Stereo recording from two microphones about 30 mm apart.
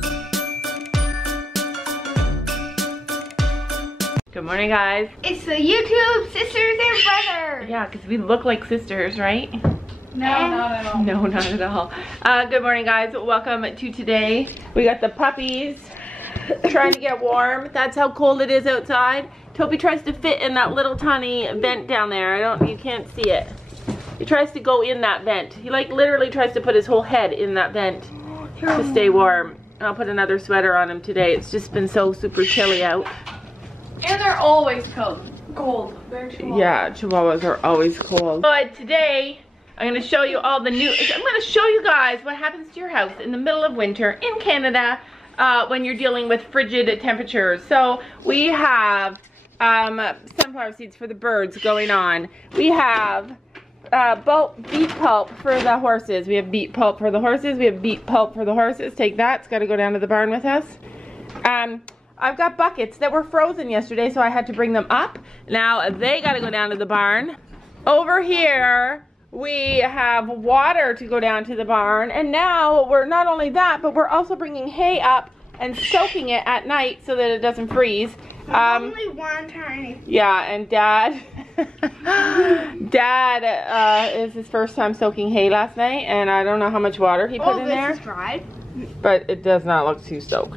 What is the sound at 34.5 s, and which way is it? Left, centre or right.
A woman's voice, centre.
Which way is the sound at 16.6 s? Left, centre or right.
Centre.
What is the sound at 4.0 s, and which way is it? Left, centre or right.
Speech, centre.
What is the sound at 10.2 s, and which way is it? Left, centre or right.
A woman's voice, centre.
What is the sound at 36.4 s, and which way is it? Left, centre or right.
A woman's voice, centre.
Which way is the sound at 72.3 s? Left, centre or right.
Left.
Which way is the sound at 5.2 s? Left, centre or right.
Centre.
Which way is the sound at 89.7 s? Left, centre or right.
Centre.